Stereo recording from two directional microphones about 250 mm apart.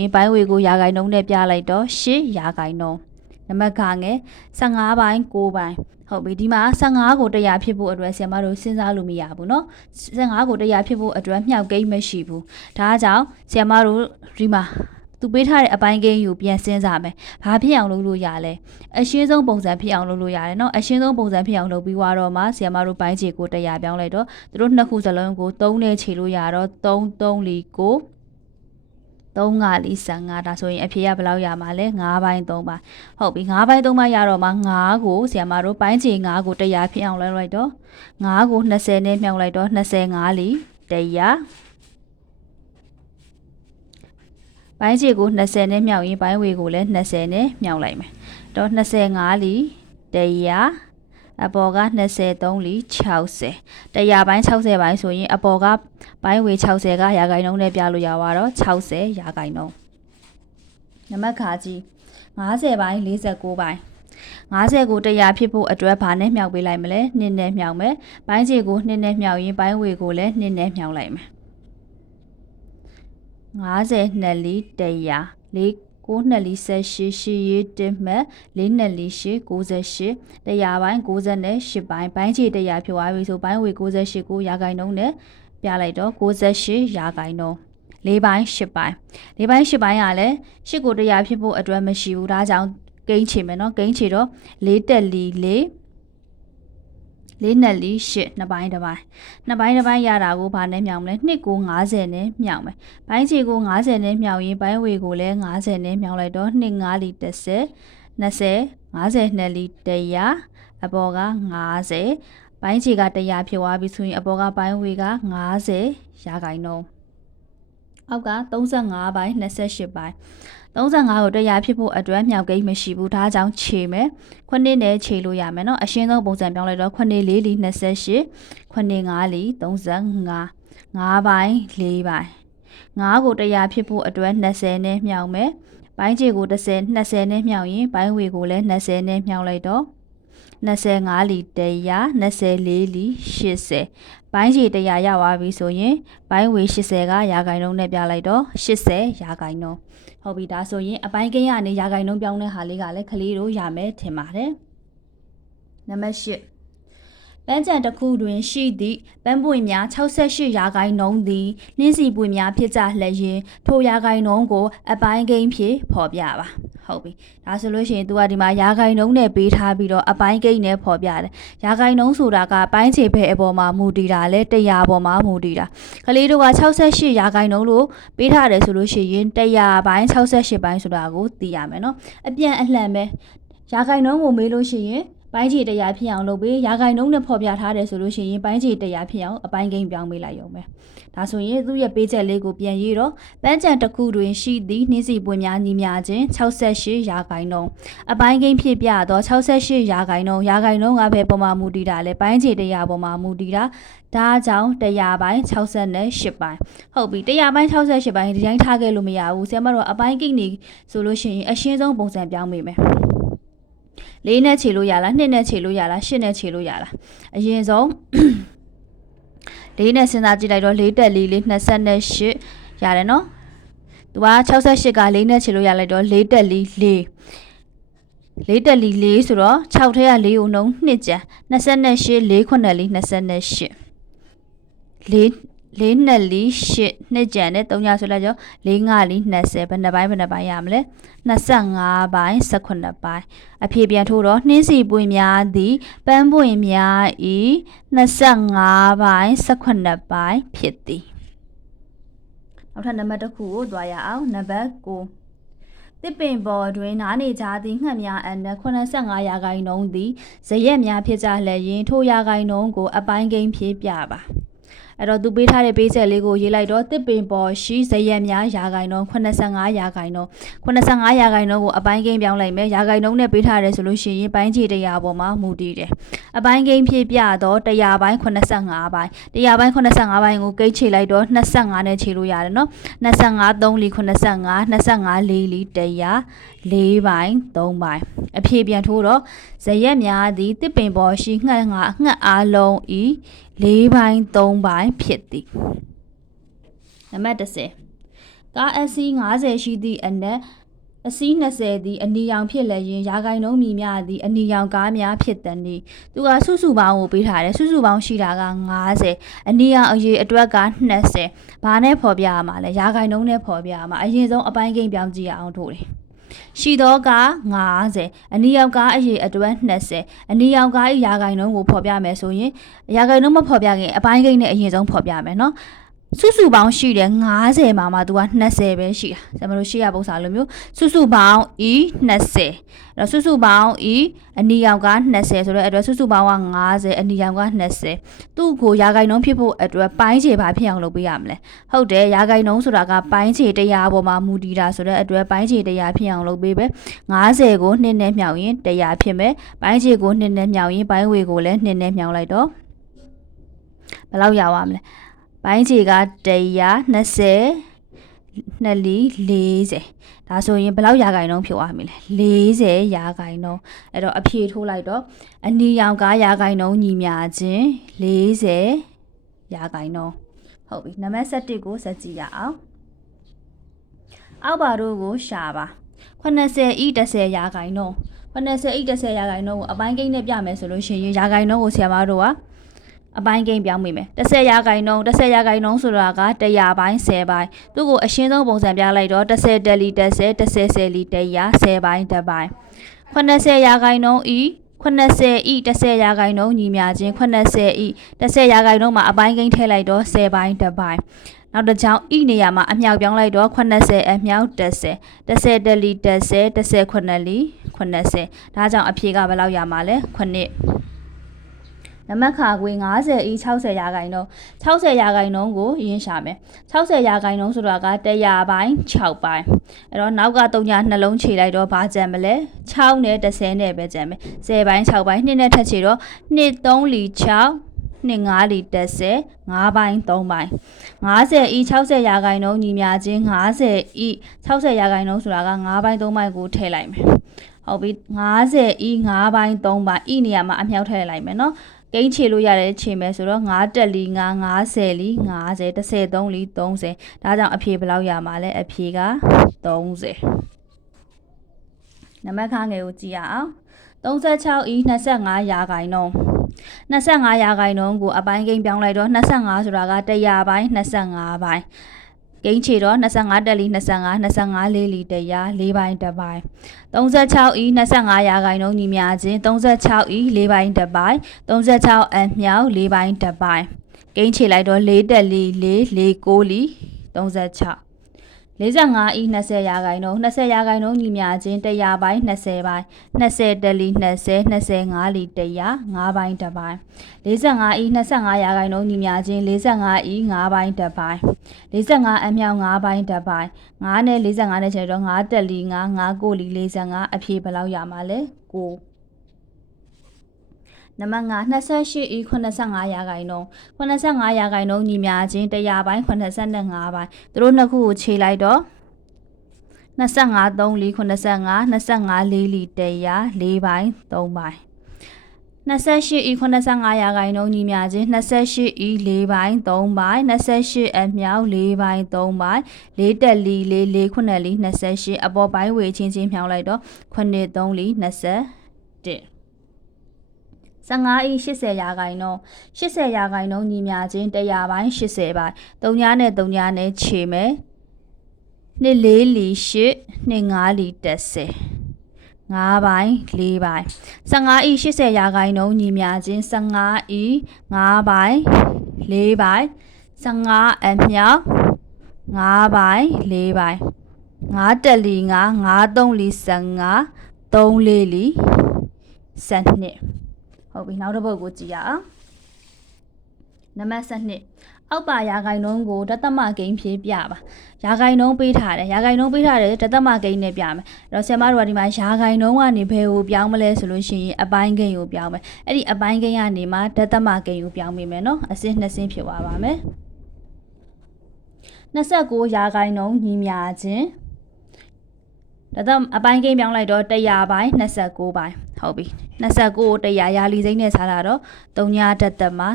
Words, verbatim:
ပိုင်းဝေကိုရာဂိုင်နှုန်းနဲ့ပြလိုက်တော့ရှစ်ရာဂိုင်နှုန်းနံပါတ်ကငယ်ဆယ့်ငါးပိုင်းကိုးပိုင်းဟုတ်ပြီဒီမှာဆယ့်ငါးကိုတစ်ရာဖြစ်ဖို့အတွက်ဆရာမတို့စဉ်းစားလို့မရဘူးเนาะဆယ့်ငါးကိုတစ်ရာဖြစ်ဖို့အတွက်မြောက်ကိန်းမရှိဘူးဒါကြောင့်ဆရာမတို့ဒီမှာသူပေးထားတဲ့အပိုင်းကိန်းကိုပြန်စဉ်းစားမယ်ဘာဖြစ်အောင်လုပ်လို့ရလဲအရှင်းဆုံးပုံစံဖြစ်အောင်လုပ်လို့ရတယ်เนาะအရှင်းဆုံးပုံစံဖြစ်အောင်လုပ်ပြီးတော့မှဆရာမတို့ပိုင်းခြေကိုတစ်ရာပြောင်းလိုက်တော့သူတို့နှစ်ခုစလုံးကိုသုံးနဲ့ခြေလို့ရတော့သုံး သုံး ၄ ၉သုံး ၅ ၄ ဆယ့်ငါးဒါဆိုရင်အဖြေကဘယ်လောက်ရမှာလဲငါးပိုင်းသုံးပိုင်းဟုတ်ပြီငါးပိုင်းသုံးပိုင်းရတော့မှငါးကိုဆရာမတို့ပိုင်းခြေငါးကိုတစ်ရာဖြစ်အောင်လုပ်လိုက်တော့ငါးကိုနှစ်ဆယ်နဲ့မြှောက်လိုက်တော့နှစ်ဆယ် ငါး ၄တစ်ရာပိုင်းခြေကိုနှစ်ဆယ်နဲ့မြှောက်ရင်ပိုင်းဝေကိုလည်းနှစ်ဆယ်နဲ့မြှောက်လိုက်မယ်တော့နှစ်ဆယ် ငါး ၄တစ်ရာအပေါ်ကနှစ်ဆယ် သုံး ၄ ၆၀တစ်ရာပိုင်း၆၀ပိုင်းဆိုရင်အပေါ်ကပိုင်းဝေ၆၀ကရာဂိုင်နှုန်းနဲ့ပြလို့ရပါတော့၆၀ရာဂိုင်နှုန်းနံပါတ်ခါကြီး၅၀ပိုင်း၄၉ပိုင်း၅၀ကိုတစ်ရာဖြစ်ဖို့အတွက်ဘာနဲ့မြှောက်ပေးလိုက်မလဲနှစ်နဲ့မြှောက်မယ်ပိုင်းခြေကိုနှစ်နဲ့မြှောက်ရင်ပိုင်းဝေကိုလည်းနှစ်နဲ့မြှောက်လိုက်မယ်၅၀ ၂ ၄တစ်ရာ၄ ကိုး ၂ ၄ ၁၈ ရှစ်ရေးတစ်မှတ်၄ ၂ ၄ ၈ ၉၈တစ်ရာပိုင်း၉၈ပိုင်းပိုင်းခြေတစ်ရာဖြစ်သွားပြီဆိုပိုင်းဝေ၉၈ကိုရာဂိုင်နှုန်းနဲ့ပြလိုက်တော့၉၈ရာဂိုင်နှုန်း၄ပိုင်း၈ပိုင်း၄ပိုင်း၈ပိုင်းကလည်း၈ကိုတစ်ရာဖြစ်ဖို့အတွက်မရှိဘူးဒါကြောင့်ကိန်းချေမယ်နော်ကိန်းချေတော့၄တက်လီ၄၄နဲ့၄ရှစ်နှစ်ပိုင်းတစ်ပိုင်းနှစ်ပိုင်းတစ်ပိုင်းရတာကိုဘာနဲ့မြောက်မလဲနှစ်ကို၅၀နဲ့မြောက်မယ်ပိုင်းခြေကို၅၀နဲ့မြောက်ရင်ပိုင်းဝေကိုလည်း၅၀နဲ့မြောက်လိုက်တော့နှစ် ၅ လီတစ်ဆယ်၂၀ ၅၀ ၂ လီတစ်ရာအပေါ်က၅၀ပိုင်းခြေကတစ်ရာဖြစ်သွားပြီဆိုရင်အပေါ်ကပိုင်းဝေက၅၀ရာဂိုင်နှုန်းအောက်ကသုံးဆယ့်ငါးပိုင်း၂၈ပိုင်းသုံးဆယ့်ငါးကိုတစ်ရာဖြစ်ဖို့အတွက်မြောက်ကိန်းမရှိဘူးဒါကြောင့်ခြေမယ်ခုနှစ်နဲ့ခြေလို့ရမယ်เนาะအရှင်းဆုံးပုံစံပြောင်းလိုက်တော့ခုနှစ်လေးလီ၂၈ခုနှစ်ငါးလီသုံးဆယ့်ငါးငါးပိုင်းလေးပိုင်းငါးကိုတစ်ရာဖြစ်ဖို့အတွက်၂၀နဲ့မြောက်မယ်ပိုင်းခြေကိုတစ်ဆယ်၂၀နဲ့မြောက်ရင်ပိုင်းဝေကိုလည်း၂၀နဲ့မြောက်လိုက်တော့၂၀ ငါးလီတစ်ရာ၂၀ လေးလီ၈၀ပိုင်းခြေတစ်ရာရသွားပြီဆိုရင်ပိုင်းဝေ၈၀ကရာဂိုင်နှုန်းနဲ့ပြလိုက်တော့၈၀ရာဂိုင်နှုန်းဟုတ်ပြီဒါဆိုရင်အပိုင်းကိန်းကနေရာဂိုင်နှုန်းပြောင်းတဲ့ဟာလေးကလည်းကလေးတို့ရမယ်ထင်ပါတယ်နံပါတ်၈ပန်းချံတစ်ခုတွင်ရှိသည့်ပန်းပွင့်များ၆၈ရာဂိုင်နှုန်းသည်နှင်းစီပွင့်များဖြစ်ကြလျက်ထိုရာဂိုင်နှုန်းကိုအပိုင်းကိန်းဖြင့်ဖော်ပြပါဟုတ်ပြီဒါဆိုလို့ရှိရင် तू ကဒီမှာရာဂိုင်နှုန်းနဲ့ပေးထားပြီးတော့အပိုင်းကိန်းနဲ့ဖော်ပြတယ်ရာဂိုင်နှုန်းဆိုတာကပိုင်းခြေဘက်အပေါ်မှာမူတည်တာလဲတစ်ရာပေါ်မှာမူတည်တာကလေးတို့က၆၈ရာဂိုင်နှုန်းလို့ပေးထားတယ်ဆိုလို့ရှိရင်တစ်ရာပိုင်း၆၈ပိုင်းဆိုတာကိုသိရမယ်နော်အပြန်အလှန်ပဲရာဂိုင်နှုန်းကိုမေးလို့ရှိရင်ပိုင်းခြေတစ်ရာဖြစ်အောင်လုပ်ပေးရာဂိုင်နှုန်းနဲ့ဖော်ပြထားတယ်ဆိုလို့ရှိရင်ပိုင်းခြေတစ်ရာဖြစ်အောင်အပိုင်းကိန်းပြောင်းပေးလိုက်ရုံပဲဒါဆိုရင်သူ့ရဲ့ပေးချက်လေးကိုပြန်ရေးတော့ပန်းချံတစ်ခုတွင်ရှိသည့်နှင်းစီပွင့်များညီမျှခြင်း၆၈ရာဂိုင်နှုန်းအပိုင်းကိန်းဖြစ်ပြတော့၆၈ရာဂိုင်နှုန်းရာဂိုင်နှုန်းကဘယ်ပေါ်မှာမူတည်တာလဲပိုင်းခြေတစ်ရာပေါ်မှာမူတည်တာဒါကြောင့်တစ်ရာပိုင်း၆၈ပိုင်းဟုတ်ပြီတစ်ရာပိုင်း၆၈ပိုင်းဒီတိုင်းထားခဲ့လို့မရဘူးဆရာမတို့အပိုင်းကိန်းနေဆိုလို့ရှိရင်အရှင်းဆုံးပုံစံပြောင်းပေးမယ်လေးနဲ့ခြေလို့ရလားနှစ်နဲ့ခြေလို့ရလားရှစ်နဲ့ခြေလို့ရလားအရင်ဆုံးလေးနဲ့စဉ်းစားကြည့်လိုက်တော့လေးတက်လေးလေး၂၈ရတယ်နော်သူက၆၈ကလေးနဲ့ခြေလို့ရလိုက်တော့လေးတက်လေးလေးလေးတက်လေးလေးဆိုတော့၆ထဲကလေးကိုနှုံးနှစ်ကျန်၂၈လေးခုနှစ်လေး၂၈လေးလေးနှစ်လေးရှစ်နှစ်ကျန်နဲ့သုံးညဆိုလိုက်ကြောလေးငါလေး၂၀ဘယ်နှပိုင်းဘယ်နှပိုင်းရမလဲ၂၅ပိုင်း၁၈ပိုင်းအဖြေပြန်ထိုးတော့နှင်းစီပွင့်များသည်ပန်းပွင့်များဤ၂၅ပိုင်း၁၈ပိုင်းဖြစ်သည်နောက်ထပ်နံပါတ်တစ်ခုကိုတွားရအောင်နံပါတ်၉တစ်ပင်ပေါ်တွင်နားနေကြသည့်ငှက်များအနက်၈၅ရာဂိုင်နှုန်းသည်ဇရက်များဖြစ်ကြလျင်ထိုရာဂိုင်နှုန်းကိုအပိုင်းကိန်းဖြင့်ပြပါအဲ့တော့သူပေးထားတဲ့ပေးချက်လေးကိုရေးလိုက်တော့တစ်ပင်ပေါ်ရှိဇရက်များရာဂိုင်နှုန်း၈၅ရာဂိုင်နှုန်း၈၅ရာဂိုင်နှုန်းကိုအပိုင်းကိန်းပြောင်းလိုက်မယ်ရာဂိုင်နှုန်းနဲ့ပေးထားတယ်ဆိုလို့ရှိရင်ပိုင်းခြေတစ်ရာပေါ်မှာမူတည်တယ်အပိုင်းကိန်းဖြည့်ပြတော့တစ်ရာပိုင်း၈၅ပိုင်းတစ်ရာပိုင်း၈၅ပိုင်းကိုကိန်းခြေလိုက်တော့၂၅နဲ့ခြေလို့ရတယ်နော်၂၅ သုံးလီ၈၅ ၂၅လေးလီတစ်ရာလေးပိုင်းသုံးပိုင်းအဖြေပြန်ထိုးတော့ဇရက်များသည်တစ်ပင်ပေါ်ရှိငှက်ငါငှက်အားလုံးဤလေးပိုင်းသုံးပိုင်းဖြစ်သည် နံပါတ်တစ်ဆယ်ကားအစီးငါးဆယ်ရှိသည့်အနက်အစီးနှစ်ဆယ်သည်အနီရောင်ဖြစ်လည်းရင်ရာဂိုင်နှုန်းမီများသည်အနီရောင်ကားများဖြစ်တဲ့နည်းသူကစုစုပေါင်းကိုပေးထားတယ်စုစုပေါင်းရှိတာကငါးဆယ်အနီရောင်အရေအတွက်ကနှစ်ဆယ်ဘာနဲ့ဖော်ပြရမှာလဲရာဂိုင်နှုန်းနဲ့ဖော်ပြရမှာအရင်ဆုံးအပိုင်းကိန်းပြောင်းကြည့်အောင်ထို့တယ်ရှိတော့ကငါးဆယ်အနီရောင်ကားအရေအတွက်နှစ်ဆယ်အနီရောင်ကား၏ရာဂိုင်နှုန်းကိုဖော်ပြမယ်ဆိုရင်ရာဂိုင်နှုန်းမဖော်ပြခင်အပိုင်းကိန်းနဲ့အရင်ဆုံးဖော်ပြမယ်နော်စုစုပေါင်းရှိတယ်ငါးဆယ်မှာမှသူကနှစ်ဆယ်ပဲရှိတာကျွန်တော်တို့ရှေ့ရပုံစံလိုမျိုးစုစုပေါင်း e နှစ်ဆယ်အဲ့တော့စုစုပေါင်း e အနီရောင်ကနှစ်ဆယ်ဆိုတော့အတွက်စုစုပေါင်းကငါးဆယ်အနီရောင်ကနှစ်ဆယ်သူ့ကိုရာဂိုင်နှုန်းဖြစ်ဖို့အတွက်ပိုင်းခြေပါဖြစ်အောင်လုပ်ပေးရမလဲဟုတ်တယ်ရာဂိုင်နှုန်းဆိုတာကပိုင်းခြေတရားပေါ်မှာမူတည်တာဆိုတော့အတွက်ပိုင်းခြေတရားဖြစ်အောင်လုပ်ပေးပဲငါးဆယ်ကိုနှစ်နဲ့မြောက်ရင်တရားဖြစ်မယ်ပိုင်းခြေကိုနှစ်နဲ့မြောက်ရင်ပိုင်းဝေကိုလည်းနှစ်နဲ့မြောက်လိုက်တော့ဘယ်လောက်ရပါမလဲပိုင်းခြေကတရာနှစ်ဆယ်နှစ်လီလေးဆယ်ဒါဆိုရင်ဘယ်လောက်ရာဂိုင်နှုန်းဖြစ်သွားပြီလဲလေးဆယ်ရာဂိုင်နှုန်းအဲ့တော့အဖြေထိုးလိုက်တော့အနီရောင်ကားရာဂိုင်နှုန်းညီမျှခြင်းလေးဆယ်ရာဂိုင်နှုန်းဟုတ်ပြီနံပါတ်၁၁ကိုဆက်ကြည့်ရအောင်အောက်ပါတို့ကိုရှာပါခုနှစ်ဆယ်ဤတစ်ဆယ်ရာဂိုင်နှုန်းခုနှစ်ဆယ်ဤတစ်ဆယ်ရာဂိုင်နှုန်းကိုအပိုင်းကိန်းနဲ့ပြမယ်ဆိုလို့ရှိရင်ရာဂိုင်နှုန်းကိုဆရာမတို့ကအပိုင်းကိန်းပြောင်းမိမယ်တစ်ဆယ်ရာဂိုင်နှုန်းတစ်ဆယ်ရာဂိုင်နှုန်းဆိုတာကတရာပိုင်းဆယ်ပိုင်းသူ့ကိုအရှင်းဆုံးပုံစံပြလိုက်တော့တစ်ဆယ်တက်လီတစ်ဆယ်တစ်ဆယ်ဆယ်လီတရာဆယ်ပိုင်းတစ်ပိုင်းခုနှစ်ဆယ်ရာဂိုင်နှုန်းဤခုနှစ်ဆယ်ဤတစ်ဆယ်ရာဂိုင်နှုန်းညီမျှခြင်းခုနှစ်ဆယ်ဤတစ်ဆယ်ရာဂိုင်နှုန်းမှာအပိုင်းကိန်းထည့်လိုက်တော့ဆယ်ပိုင်းတစ်ပိုင်းနောက်တစ်ချောင်းဤနေရာမှာအမြောက်ပြောင်းလိုက်တော့ခုနှစ်ဆယ်အမြောက်တစ်ဆယ်တစ်ဆယ်တက်လီတစ်ဆယ်တစ်ဆယ်ခုနှစ်လီခုနှစ်ဆယ်ဒါကြောင့်အဖြေကဘယ်လောက်ရမှာလဲခုနှစ်နံပါတ်ခါခွေငါးဆယ်ဤ၆ဆယ်ရာဂိုင်နှုန်း၆ဆယ်ရာဂိုင်နှုန်းကိုရင်းရှာမယ်၆ဆယ်ရာဂိုင်နှုန်းဆိုတာကတရာပိုင်း၆ပိုင်းအဲ့တော့နောက်ကသုံးညာနှလုံးခြေလိုက်တော့ဘာကျန်မလဲ၆နဲ့တစ်ဆယ်နဲ့ပဲကျန်မယ်ဆယ်ပိုင်း၆ပိုင်းနှစ်နဲ့ထပ်ခြေတော့နှစ်သုံးလီ၆နှစ်ငါးလီတစ်ဆယ်ငါးပိုင်းသုံးပိုင်းငါးဆယ်ဤ၆ဆယ်ရာဂိုင်နှုန်းညီမျှခြင်းငါးဆယ်ဤ၆ဆယ်ရာဂိုင်နှုန်းဆိုတာကငါးပိုင်းသုံးပိုင်းကိုထည့်လိုက်မယ်ဟုတ်ပြီငါးဆယ်ဤငါးပိုင်းသုံးပိုင်းဤနေရာမှာအမြောက်ထည့်လိုက်မယ်နော်ကိန်းချေလို့ရတယ်ချေမယ်ဆိုတော့ငါးတက်လီငါးငါးဆယ်လီငါးဆယ်တစ်ဆယ်သုံးလီသုံးဆယ်ဒါကြောင့်အဖြေဘယ်လောက်ရမှာလဲအဖြေကသုံးဆယ်နံပါတ်ခါငယ်ကိုကြည့်ရအောင်သုံးဆယ်၆ဤ၂၅ရာဂိုင်နှုန်း၂၅ရာဂိုင်နှုန်းကိုအပိုင်းကိန်းပြောင်းလိုက်တော့၂၅ဆိုတာကတရာပိုင်း၂၅ပိုင်းကိန်းချေတော့၂၅တက်လီ၂၅ ၂၅လေးလီတရာလေးပိုင်းတစ်ပိုင်းသုံးဆယ်၆ဤ၂၅ရာဂိုင်နှုန်းညီမျှခြင်းသုံးဆယ်၆ဤလေးပိုင်းတစ်ပိုင်းသုံးဆယ်၆အမြောက်လေးပိုင်းတစ်ပိုင်းကိန်းချေလိုက်တော့လေးတက်လီလေးလေးကိုလီသုံးဆယ်၆လေးဆယ်၅ဤ၂၀ရာဂိုင်နှုန်း၂၀ရာဂိုင်နှုန်းညီမျှခြင်းတရာပိုင်း၂၀ပိုင်း၂၀တက်လီ၂၀ ၂၅လီတရာငါးပိုင်းတစ်ပိုင်းလေးဆယ်၅ဤ၂၅ရာဂိုင်နှုန်းညီမျှခြင်းလေးဆယ်၅ဤငါးပိုင်းတစ်ပိုင်းလေးဆယ်၅အမြောက်ငါးပိုင်းတစ်ပိုင်းငါးနဲ့လေးဆယ်၅နဲ့ခြေတော့ငါးတက်လီငါး ငါးကိုလီလေးဆယ်၅အဖြေဘယ်လောက်ရမှာလဲကိုနံပါတ်၅၂၈ဤ၇၅ရာဂိုင်နှုန်း၇၅ရာဂိုင်နှုန်းညီမျှခြင်းတရာပိုင်း၇၅ပိုင်းသူတို့နှစ်ခုကိုခြေလိုက်တော့၂၅သုံးလီ၇၅ ၂၅လေးလီတရာလေးပိုင်းသုံးပိုင်း၂၈ဤ၇၅ရာဂိုင်နှုန်းညီမျှခြင်း၂၈ဤလေးပိုင်းသုံးပိုင်း၂၈အမြောက်လေးပိုင်းသုံးပိုင်းလေးတက်လီလေးလေးခုနှစ်လီ၂၈အပေါ်ပိုင်းဝေချင်းချင်းဖြောင်းလိုက်တော့ခုနှစ်သုံးလီ၂၁၁၅ဤ၈၀ရာဂိုင်နှုန်း၈၀ရာဂိုင်နှုန်းညီမျှခြင်းတရာပိုင်း၈၀ပိုင်းသုံးညာနဲ့သုံးညာနဲ့ခြေမယ်နှစ်လေးလီ၈နှစ်ငါးလီတစ်ဆယ်ငါးပိုင်းလေးပိုင်း၁၅ဤ၈၀ရာဂိုင်နှုန်းညီမျှခြင်း၁၅ဤငါးပိုင်းလေးပိုင်း၁၅အမြောက်ငါးပိုင်းလေးပိုင်းငါးတက်လီငါး ငါးသုံးလီ၁၅ သုံးလေးလီ၁၂ဟုတ်ပြီနောက်တစ်ပုဒ်ကိုကြည့်ရအောင်နံပါတ်၁၂အောက်ပါရာဂိုင်နှုန်းကိုဒသမကိန်းဖြည့်ပြပါရာဂိုင်နှုန်းပေးထားတယ်ရာဂိုင်နှုန်းပေးထားတယ်ဒသမကိန်းနဲ့ပြမယ်အဲ့တော့ဆရာမတို့ကဒီမှာရာဂိုင်နှုန်းကနေဘယ်ကိုပြောင်းမလဲဆိုလို့ရှိရင်အပိုင်းကိန်းကိုပြောင်းမယ်အဲ့ဒီအပိုင်းကိန်းကနေမှဒသမကိန်းကိုပြောင်းပေးမယ်နော်အဆင့်နှစ်ဆင့်ဖြစ်သွားပါမယ်၂၉ရာဂိုင်နှုန်းညီမျှခြင်းဒါတော့အပိုင်းကိန်းပြောင်းလိုက်တော့တရာပိုင်း၂၉ပိုင်းဟုတ်ပြီ၂၉ကိုတရာရာလီစိမ့်နဲ့စားတာတော့၃ညာတက်တက်မှာ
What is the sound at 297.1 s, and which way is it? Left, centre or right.
A woman's voice, right.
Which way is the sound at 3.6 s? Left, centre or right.
Right.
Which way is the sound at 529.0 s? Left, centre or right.
Right.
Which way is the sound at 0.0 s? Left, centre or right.
Right.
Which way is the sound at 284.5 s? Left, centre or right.
Right.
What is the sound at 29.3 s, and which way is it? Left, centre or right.
A woman's voice, right.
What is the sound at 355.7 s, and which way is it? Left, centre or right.
A woman's voice, right.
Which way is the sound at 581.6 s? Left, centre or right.
Right.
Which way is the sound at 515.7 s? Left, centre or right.
Right.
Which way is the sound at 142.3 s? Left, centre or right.
Right.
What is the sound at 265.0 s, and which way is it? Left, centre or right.
A woman's voice, right.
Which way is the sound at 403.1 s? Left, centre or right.
Right.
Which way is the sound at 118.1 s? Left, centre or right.
Centre.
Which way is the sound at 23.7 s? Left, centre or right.
Right.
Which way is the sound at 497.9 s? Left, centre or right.
Centre.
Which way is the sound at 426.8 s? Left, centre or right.
Right.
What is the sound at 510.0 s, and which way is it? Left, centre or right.
A woman's voice, right.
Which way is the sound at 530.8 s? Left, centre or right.
Centre.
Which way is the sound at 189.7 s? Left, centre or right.
Right.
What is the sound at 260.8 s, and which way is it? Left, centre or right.
Speech, right.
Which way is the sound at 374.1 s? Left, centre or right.
Centre.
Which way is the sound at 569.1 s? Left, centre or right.
Right.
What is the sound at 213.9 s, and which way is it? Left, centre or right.
A woman's voice, right.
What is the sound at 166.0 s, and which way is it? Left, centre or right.
A woman's voice, right.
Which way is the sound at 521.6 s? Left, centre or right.
Right.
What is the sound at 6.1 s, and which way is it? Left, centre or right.
A woman's voice, right.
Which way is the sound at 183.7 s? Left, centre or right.
Centre.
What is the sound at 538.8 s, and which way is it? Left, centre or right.
A woman's voice, right.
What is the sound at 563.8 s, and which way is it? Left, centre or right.
A woman's voice, centre.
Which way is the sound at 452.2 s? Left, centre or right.
Centre.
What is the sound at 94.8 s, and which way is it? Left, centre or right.
A woman's voice, right.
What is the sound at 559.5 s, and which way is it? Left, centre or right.
A woman's voice, centre.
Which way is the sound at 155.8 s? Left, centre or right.
Centre.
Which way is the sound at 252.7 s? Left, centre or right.
Centre.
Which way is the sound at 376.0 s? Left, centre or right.
Right.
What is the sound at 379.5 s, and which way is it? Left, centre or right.
A woman's voice, centre.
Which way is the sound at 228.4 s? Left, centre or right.
Right.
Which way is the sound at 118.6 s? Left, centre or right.
Right.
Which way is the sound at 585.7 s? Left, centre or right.
Right.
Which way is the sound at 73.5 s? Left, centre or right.
Right.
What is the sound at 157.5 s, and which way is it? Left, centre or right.
Speech, centre.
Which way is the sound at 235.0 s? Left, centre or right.
Right.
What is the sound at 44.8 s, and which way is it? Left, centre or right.
A woman's voice, right.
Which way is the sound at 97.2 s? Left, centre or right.
Right.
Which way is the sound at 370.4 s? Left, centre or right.
Centre.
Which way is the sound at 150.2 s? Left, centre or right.
Right.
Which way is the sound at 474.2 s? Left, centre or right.
Right.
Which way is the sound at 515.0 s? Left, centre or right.
Right.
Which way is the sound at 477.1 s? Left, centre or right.
Right.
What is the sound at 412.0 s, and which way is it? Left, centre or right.
A woman's voice, centre.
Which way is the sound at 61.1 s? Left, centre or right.
Centre.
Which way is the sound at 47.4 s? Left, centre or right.
Right.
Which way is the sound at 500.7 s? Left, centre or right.
Centre.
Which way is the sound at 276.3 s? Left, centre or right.
Right.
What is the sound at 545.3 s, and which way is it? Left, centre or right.
A woman's voice, right.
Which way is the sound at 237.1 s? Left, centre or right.
Right.